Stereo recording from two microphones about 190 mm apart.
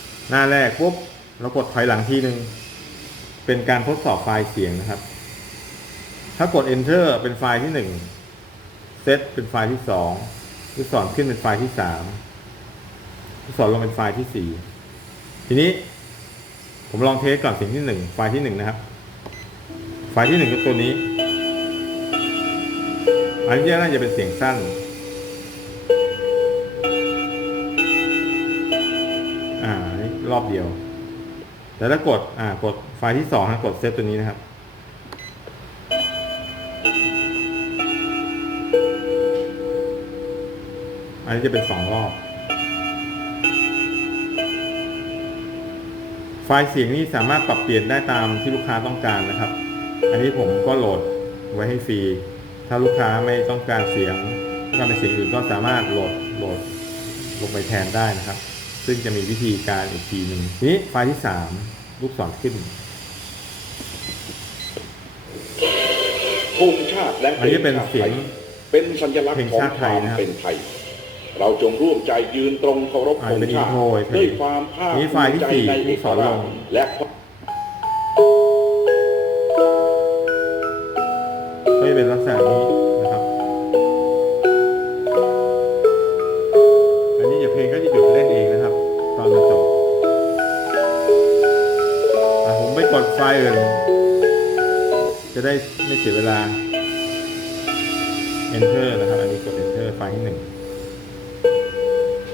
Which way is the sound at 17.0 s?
Centre (ahead or behind).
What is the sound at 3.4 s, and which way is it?
Speech, 5° left (ahead or behind).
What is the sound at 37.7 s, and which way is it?
Music, 25° left (ahead or behind).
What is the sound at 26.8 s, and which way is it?
Music, 25° left (ahead or behind).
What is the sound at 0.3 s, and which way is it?
A man's voice, 5° left (ahead or behind).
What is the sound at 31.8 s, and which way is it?
Speech, 5° left (ahead or behind).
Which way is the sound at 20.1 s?
5° right (ahead or behind).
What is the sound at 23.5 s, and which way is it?
Speech, 5° left (ahead or behind).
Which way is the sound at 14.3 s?
10° left (ahead or behind).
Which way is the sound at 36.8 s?
25° left (ahead or behind).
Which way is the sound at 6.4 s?
5° left (ahead or behind).